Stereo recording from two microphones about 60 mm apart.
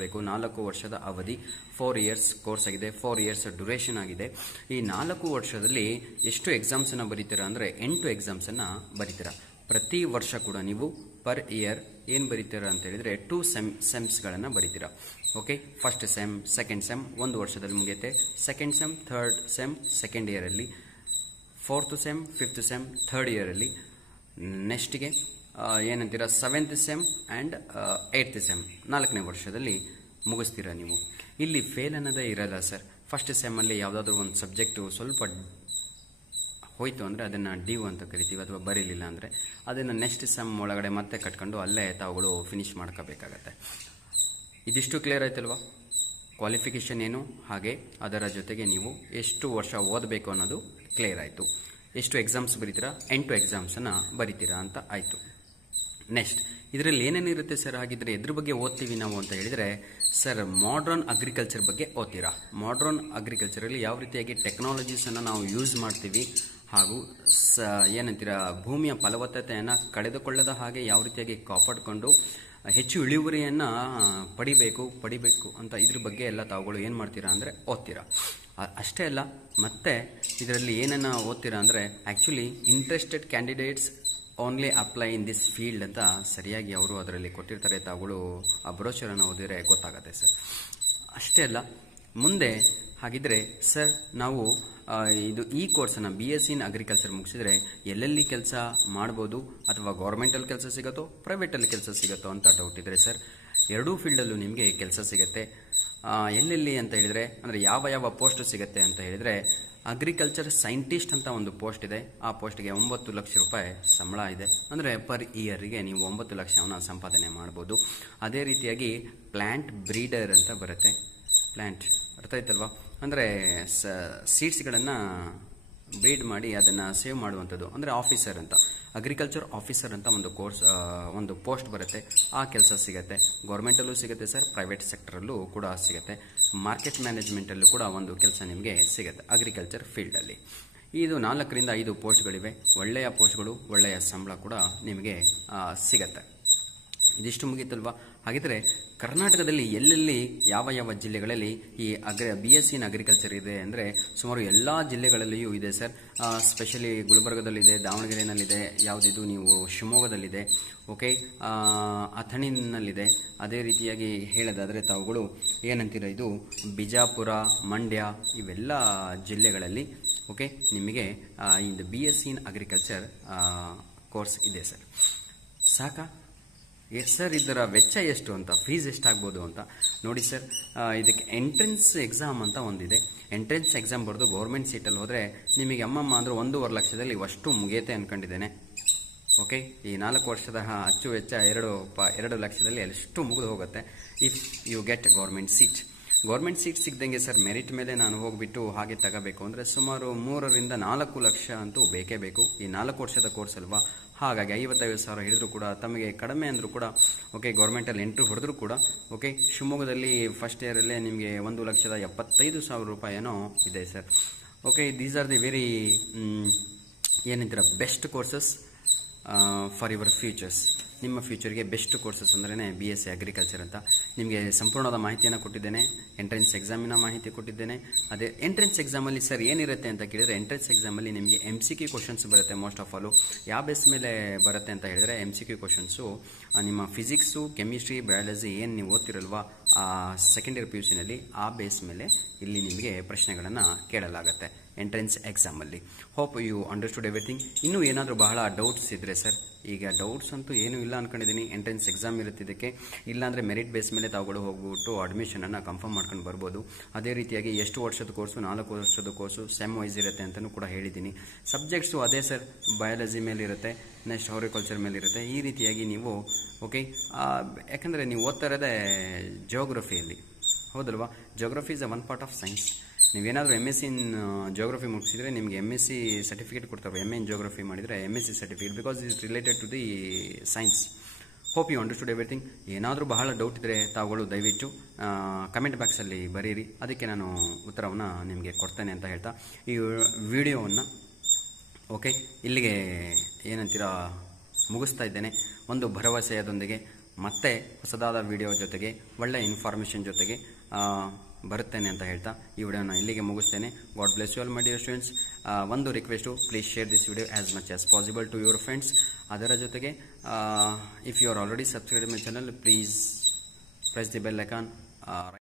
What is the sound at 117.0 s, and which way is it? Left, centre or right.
Speech, centre.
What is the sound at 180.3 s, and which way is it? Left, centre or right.
Speech, left.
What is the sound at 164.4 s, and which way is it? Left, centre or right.
Speech, centre.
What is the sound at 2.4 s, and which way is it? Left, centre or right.
Speech, left.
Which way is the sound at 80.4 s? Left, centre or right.
Centre.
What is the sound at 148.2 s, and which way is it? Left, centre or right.
A man's voice, left.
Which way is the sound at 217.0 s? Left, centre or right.
Left.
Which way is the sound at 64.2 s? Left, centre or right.
Centre.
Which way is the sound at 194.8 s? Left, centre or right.
Left.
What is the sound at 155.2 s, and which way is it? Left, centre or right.
A man's voice, centre.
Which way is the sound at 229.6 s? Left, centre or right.
Left.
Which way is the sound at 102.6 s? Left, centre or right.
Left.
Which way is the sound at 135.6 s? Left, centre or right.
Centre.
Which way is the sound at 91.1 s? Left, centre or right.
Left.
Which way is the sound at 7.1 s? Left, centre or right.
Left.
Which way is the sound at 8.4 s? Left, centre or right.
Left.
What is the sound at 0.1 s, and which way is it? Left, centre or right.
Speech, left.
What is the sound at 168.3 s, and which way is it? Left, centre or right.
Speech, left.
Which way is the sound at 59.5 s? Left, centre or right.
Left.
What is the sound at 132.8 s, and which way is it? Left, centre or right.
Speech, left.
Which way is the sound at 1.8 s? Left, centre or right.
Left.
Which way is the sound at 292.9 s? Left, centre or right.
Left.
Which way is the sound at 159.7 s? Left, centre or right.
Left.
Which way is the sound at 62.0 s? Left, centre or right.
Left.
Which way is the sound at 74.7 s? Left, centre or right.
Left.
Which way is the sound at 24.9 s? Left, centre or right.
Left.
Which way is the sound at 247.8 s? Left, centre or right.
Left.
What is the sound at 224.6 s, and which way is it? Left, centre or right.
Speech, left.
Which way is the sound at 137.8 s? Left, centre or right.
Left.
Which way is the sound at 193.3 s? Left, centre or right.
Centre.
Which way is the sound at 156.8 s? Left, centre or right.
Left.